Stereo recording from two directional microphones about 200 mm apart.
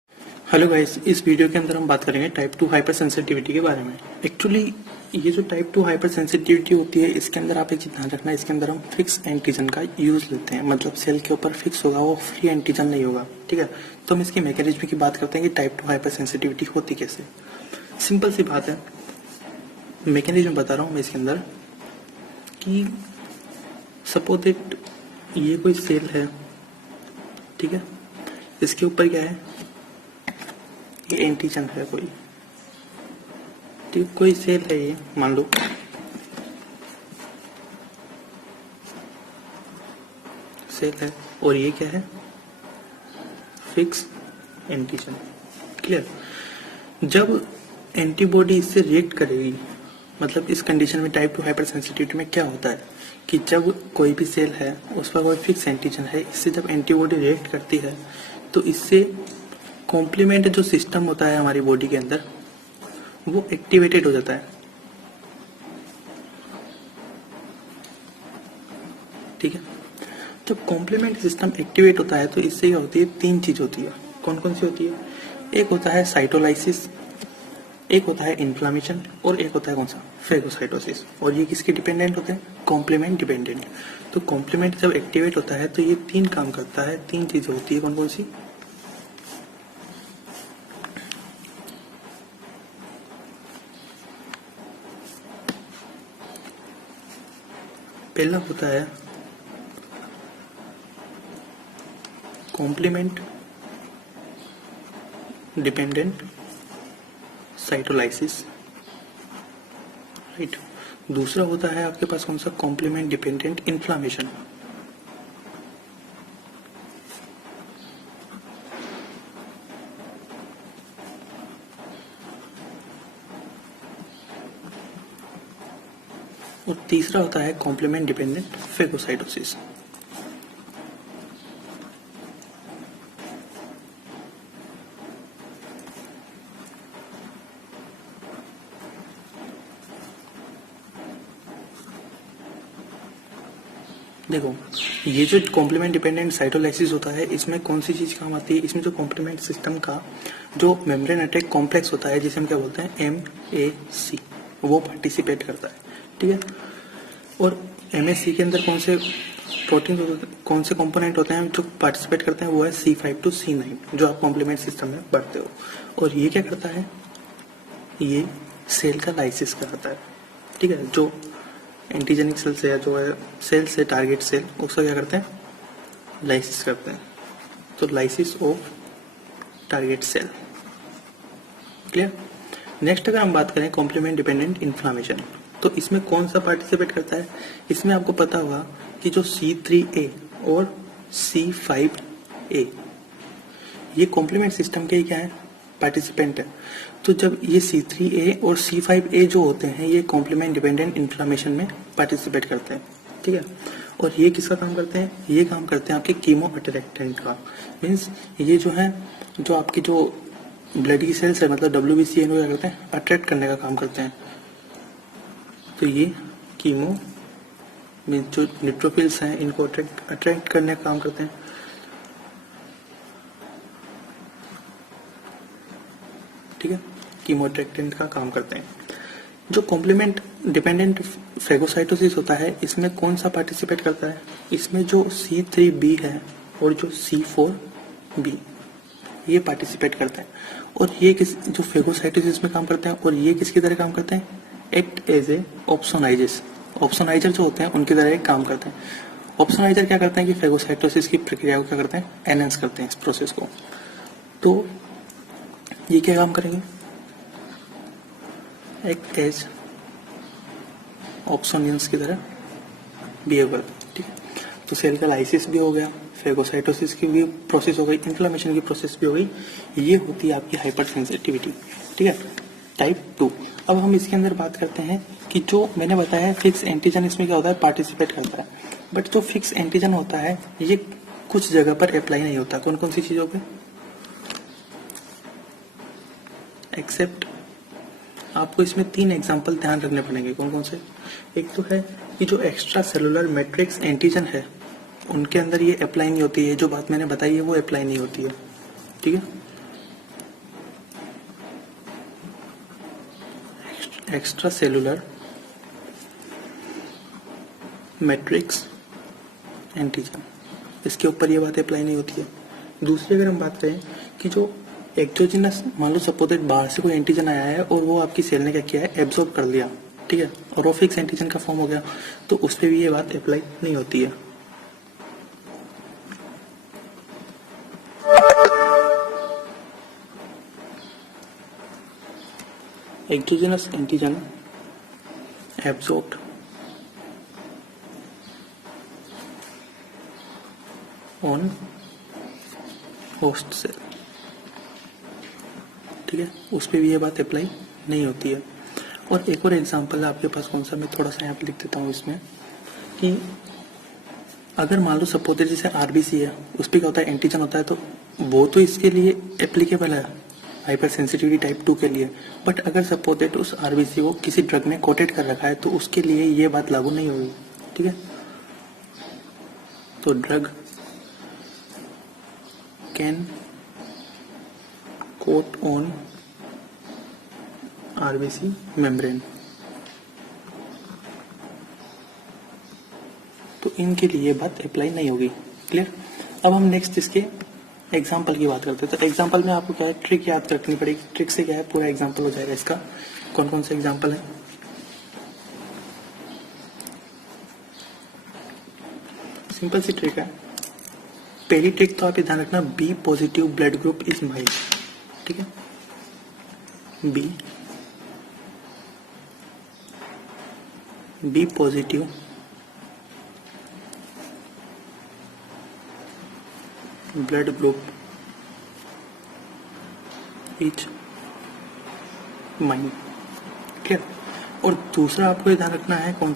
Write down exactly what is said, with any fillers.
Hello guys, इस video के अंदर हम बात करेंगे टाइप टू हाइपर सेंसिटिविटी के बारे में। एक्चुअली ये जो टाइप टू हाइपर सेंसिटिविटी होती है, इसके अंदर आप एक चीज ध्यान रखना, इसके अंदर हम फिक्स एंटीजन का यूज लेते हैं, मतलब सेल के ऊपर फिक्स होगा, वो फ्री एंटीजन नहीं होगा। ठीक है, तो हम इसके मैकेनिज्म की बात करते हैं कि टाइप टू हाइपर सेंसिटिविटी होती कैसे। सिंपल सी बात है, मैकेनिज्म बता रहा हूँ मैं इसके अंदर कि सपोज इट ये कोई सेल है, ठीक है, इसके ऊपर क्या है, ये एंटीजन है कोई, ठीक, कोई सेल है ये, मान लो सेल है और ये क्या है, फिक्स एंटीजन। क्लियर। जब एंटीबॉडी इससे रिएक्ट करेगी, मतलब इस कंडीशन में टाइप टू हाइपर सेंसिटिविटी में क्या होता है कि जब कोई भी सेल है उस पर कोई फिक्स एंटीजन है, इससे जब एंटीबॉडी रिएक्ट करती है तो इससे कॉम्प्लीमेंट जो सिस्टम होता है हमारी बॉडी के अंदर वो एक्टिवेटेड हो जाता है। ठीक है, जब कॉम्प्लीमेंट सिस्टम एक्टिवेट होता है तो इससे क्या होती है, तीन चीज होती है। कौन कौन सी होती है? एक होता है साइटोलाइसिस, एक होता है इन्फ्लामेशन और एक होता है कौन सा, फेगोसाइटोसिस। और ये किसके डिपेंडेंट होते हैं? Complement dependent. तो कॉम्प्लीमेंट जब एक्टिवेट होता है तो ये तीन काम करता है, तीन चीजें होती है। कौन कौन सी? पहला होता है कॉम्प्लीमेंट डिपेंडेंट साइटोलाइसिस, राइट। दूसरा होता है आपके पास कौन सा, कॉम्प्लीमेंट डिपेंडेंट इन्फ्लामेशन। और तीसरा होता है कॉम्प्लीमेंट डिपेंडेंट फेगोसाइटोसिस। देखो, ये जो कॉम्प्लीमेंट डिपेंडेंट साइटोलाइसिस होता है, इसमें कौन सी चीज काम आती है? इसमें जो कॉम्प्लीमेंट सिस्टम का जो मेम्ब्रेन अटैक कॉम्प्लेक्स होता है, जिसे हम क्या बोलते हैं, एम ए सी, वो पार्टिसिपेट करता है। ठीक है, और एम ए सी के अंदर कौन से प्रोटीन, कौन से कंपोनेंट होते हैं जो पार्टिसिपेट करते हैं? वो है सी फाइव टू सी नाइन, जो आप कॉम्प्लीमेंट सिस्टम में पढ़ते हो। और ये क्या करता है, ये सेल का लाइसिस कराता है। ठीक है, जो एंटीजेनिक सेल से या जो है सेल से टारगेट सेल, उसका क्या करते हैं, लाइसिस करते हैं। तो lysis of target cell. Clear. Next अगर हम बात करें कॉम्प्लीमेंट डिपेंडेंट इन्फ्लामेशन, तो इसमें कौन सा पार्टिसिपेट करता है? इसमें आपको पता होगा कि जो सी थ्री ए और सी फाइव ए, ये कॉम्प्लीमेंट सिस्टम के क्या है, पार्टिसिपेंट है। तो जब ये सी थ्री ए और सी फाइव ए जो होते हैं, ये कॉम्प्लीमेंट डिपेंडेंट इन्फ्लामेशन में पार्टिसिपेट करते हैं। ठीक है, और ये किसका काम करते हैं? ये काम करते हैं आपके कीमो अटरैक्टेंट का। मीन्स ये जो है, जो आपकी जो ब्लड की सेल्स है, मतलब डब्ल्यू बी सी, क्या करते हैं, अट्रैक्ट करने का काम करते हैं। तो ये कीमो मीन्स जो न्यूट्रोफिल्स हैं, इनको अट्रैक्ट अट्रैक्ट करने का काम करते हैं। ठीक है, कीमोएट्रैक्टेंट का काम करते हैं। जो कॉम्प्लीमेंट डिपेंडेंट फेगोसाइटोसिस होता है, इसमें कौन सा पार्टिसिपेट करता है? इसमें जो सी थ्री बी है और जो सी फोर बी ये पार्टिसिपेट करते हैं। और ये किस जो फेगोसाइटोसिस में काम करते हैं और ये किसकी तरह काम करते हैं? Act as a ऑप्सोनाइजर्स। ऑप्सोनाइजर जो होते हैं उनकी तरह एक काम करते हैं। ऑप्सोनाइजर क्या करते हैं कि फेगोसाइटोसिस की प्रक्रिया को क्या करते हैं? एनहांस करते हैं इस प्रोसेस को। तो ये क्या काम करेंगे? एक्ट एज ऑप्सोनियंस की तरह बिहेव करते हैं। ठीक है, तो सेल का लाइसिस भी हो गया, फेगोसाइटोसिस की भी प्रोसेस हो गई, इन्फ्लेमेशन की प्रोसेस भी हो गई। ये होती है आपकी हाइपर सेंसिटिविटी। ठीक है, टाइप टू। अब हम इसके अंदर बात करते हैं कि जो मैंने बताया है फिक्स एंटीजन इसमें क्या होता है? पार्टिसिपेट करता है। बट जो फिक्स एंटीजन होता है ये कुछ जगह पर अप्लाई नहीं होता। कौन कौन सी चीजों पे? एक्सेप्ट आपको इसमें तीन एग्जांपल ध्यान रखने पड़ेंगे। कौन कौन से? एक तो है कि जो एक्स्ट्रा सेलुलर मैट्रिक्स एंटीजन है उनके अंदर ये अप्लाई नहीं होती है। जो बात मैंने बताई है वो अप्लाई नहीं होती है। ठीक है, एक्स्ट्रा सेलुलर मैट्रिक्स एंटीजन, इसके ऊपर ये बात अप्लाई नहीं होती है। दूसरी अगर हम बात करें कि जो एक्सोजिनस, मान लो सपोज बाहर से कोई एंटीजन आया है और वो आपकी सेल ने क्या किया है? एब्जॉर्ब कर लिया। ठीक है, और वो फिक्स एंटीजन का फॉर्म हो गया, तो उस पर भी ये बात अप्लाई नहीं होती है। Exogenous antigen absorbed on host cell. ठीक है, उस पर भी ये बात अप्लाई नहीं होती है। और एक और एग्जांपल है आपके पास, कौन सा? मैं थोड़ा सा यहाँ पे लिख देता हूँ इसमें कि अगर मान लो सपोज जैसे आरबीसी है, उस पर क्या होता है? एंटीजन होता है, तो वो तो इसके लिए एप्लीकेबल है हाइपर सेंसिटिविटी टाइप टू के लिए। बट अगर सपोज दैट उस आरबीसी को किसी ड्रग में कोटेड कर रखा है तो उसके लिए ये बात लागू नहीं होगी। ठीक है, तो drug can coat on RBC membrane, तो इनके लिए ये बात अप्लाई नहीं होगी। क्लियर? अब हम नेक्स्ट इसके एग्जाम्पल की बात करते हैं। तो एग्जाम्पल में आपको क्या है? ट्रिक याद रखनी पड़ेगी। ट्रिक से क्या है? पूरा एग्जाम्पल हो जाएगा इसका। कौन कौन से एग्जाम्पल है? सिंपल सी ट्रिक है। पहली ट्रिक तो आप ध्यान रखना, B positive blood group is mild. ठीक है, B B positive blood group is mild. ठीक है, और दूसरा आपको ये ध्यान रखना है कौन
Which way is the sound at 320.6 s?
65° right (ahead or behind).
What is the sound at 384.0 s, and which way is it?
Speech, 35° right (ahead or behind).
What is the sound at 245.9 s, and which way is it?
Speech, 65° right (ahead or behind).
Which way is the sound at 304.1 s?
60° right (ahead or behind).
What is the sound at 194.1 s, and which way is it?
Speech, 45° right (ahead or behind).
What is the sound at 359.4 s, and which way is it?
Speech, 60° right (ahead or behind).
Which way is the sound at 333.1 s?
30° right (ahead or behind).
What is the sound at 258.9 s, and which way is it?
Speech, 70° right (ahead or behind).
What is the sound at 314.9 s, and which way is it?
Speech, 50° right (ahead or behind).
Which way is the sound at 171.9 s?
60° right (ahead or behind).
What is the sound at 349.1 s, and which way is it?
Speech, 70° right (ahead or behind).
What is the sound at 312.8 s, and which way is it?
Speech, 80° right.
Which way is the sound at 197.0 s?
65° right (ahead or behind).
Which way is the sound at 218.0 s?
65° right (ahead or behind).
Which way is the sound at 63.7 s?
70° right (ahead or behind).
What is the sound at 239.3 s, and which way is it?
Speech, 50° right (ahead or behind).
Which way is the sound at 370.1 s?
70° right (ahead or behind).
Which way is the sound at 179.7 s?
65° right (ahead or behind).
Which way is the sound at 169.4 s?
60° right (ahead or behind).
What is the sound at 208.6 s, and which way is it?
Speech, 55° right (ahead or behind).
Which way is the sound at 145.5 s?
55° right (ahead or behind).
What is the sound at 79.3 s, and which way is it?
Speech, 55° right (ahead or behind).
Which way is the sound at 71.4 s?
65° right (ahead or behind).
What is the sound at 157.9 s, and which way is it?
Speech, 65° right (ahead or behind).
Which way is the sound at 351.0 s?
50° right (ahead or behind).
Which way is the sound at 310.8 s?
65° right (ahead or behind).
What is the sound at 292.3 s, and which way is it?
Speech, 70° right (ahead or behind).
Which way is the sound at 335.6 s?
65° right (ahead or behind).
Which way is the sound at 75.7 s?
55° right (ahead or behind).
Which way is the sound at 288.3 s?
65° right (ahead or behind).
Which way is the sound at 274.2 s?
45° right (ahead or behind).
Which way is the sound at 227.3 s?
55° right (ahead or behind).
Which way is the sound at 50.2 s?
65° right (ahead or behind).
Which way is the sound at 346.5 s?
60° right (ahead or behind).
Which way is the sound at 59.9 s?
65° right (ahead or behind).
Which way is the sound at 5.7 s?
65° right (ahead or behind).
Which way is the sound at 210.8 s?
65° right (ahead or behind).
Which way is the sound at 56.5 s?
65° right (ahead or behind).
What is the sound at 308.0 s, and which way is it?
Speech, 70° right (ahead or behind).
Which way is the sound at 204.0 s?
65° right (ahead or behind).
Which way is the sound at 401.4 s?
55° right (ahead or behind).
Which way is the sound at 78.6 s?
65° right (ahead or behind).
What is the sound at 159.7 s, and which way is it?
Speech, 50° right (ahead or behind).